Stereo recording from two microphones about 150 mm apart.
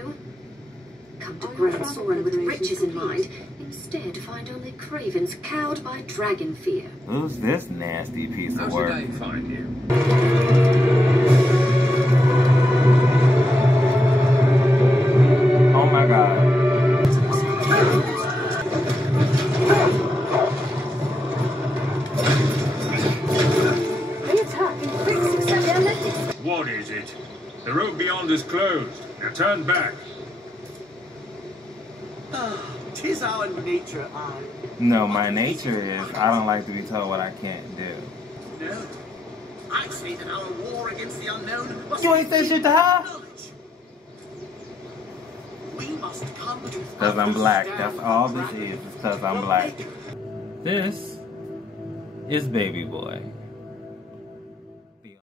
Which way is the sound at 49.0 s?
20° right (ahead or behind).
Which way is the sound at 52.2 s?
35° right (ahead or behind).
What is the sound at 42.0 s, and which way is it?
A man's voice, 20° right (ahead or behind).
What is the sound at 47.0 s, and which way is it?
A man's voice, 25° right (ahead or behind).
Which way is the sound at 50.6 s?
35° right (ahead or behind).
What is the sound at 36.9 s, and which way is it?
A man's voice, 25° right (ahead or behind).